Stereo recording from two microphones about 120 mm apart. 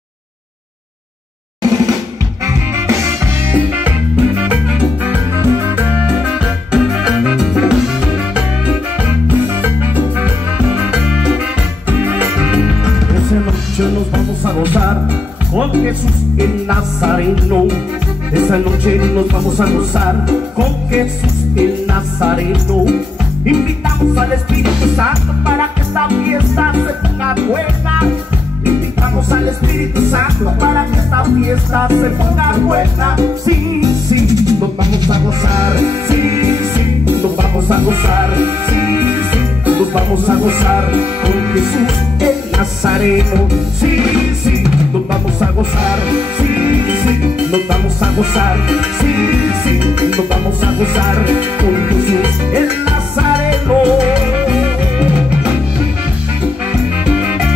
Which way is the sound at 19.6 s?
10° right (ahead or behind).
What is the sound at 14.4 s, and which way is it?
Music, 15° right (ahead or behind).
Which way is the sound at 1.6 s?
30° right (ahead or behind).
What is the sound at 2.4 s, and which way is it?
Music, 25° right (ahead or behind).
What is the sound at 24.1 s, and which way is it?
Music, 5° right (ahead or behind).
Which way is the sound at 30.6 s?
25° right (ahead or behind).